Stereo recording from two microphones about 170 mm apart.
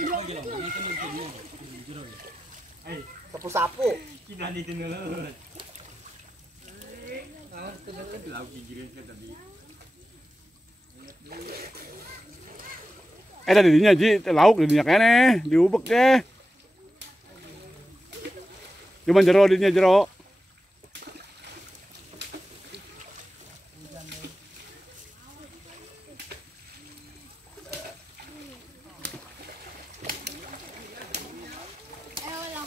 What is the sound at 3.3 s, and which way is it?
Speech, 15° right (ahead or behind).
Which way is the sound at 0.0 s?
45° right (ahead or behind).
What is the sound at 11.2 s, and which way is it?
Speech, 60° right (ahead or behind).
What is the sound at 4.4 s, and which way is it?
Speech, 80° right.